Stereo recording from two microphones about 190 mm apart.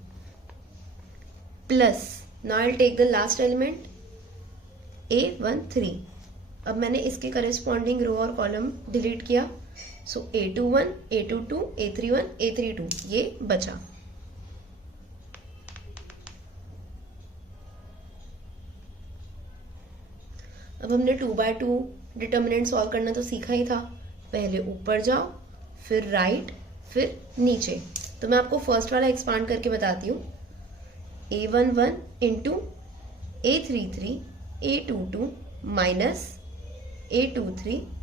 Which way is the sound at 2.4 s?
50° right (ahead or behind).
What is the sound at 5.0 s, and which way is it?
A woman's voice, 60° right (ahead or behind).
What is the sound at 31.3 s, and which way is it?
A woman's voice, 60° right (ahead or behind).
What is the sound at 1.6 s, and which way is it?
A woman's voice, 65° right (ahead or behind).